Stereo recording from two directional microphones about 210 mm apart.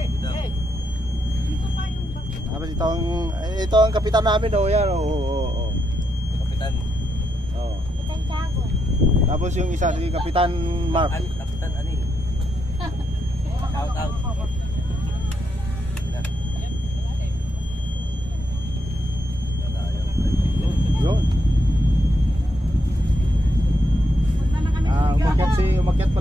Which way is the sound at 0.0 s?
25° left (ahead or behind).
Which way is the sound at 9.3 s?
35° right (ahead or behind).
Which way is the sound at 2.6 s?
20° right (ahead or behind).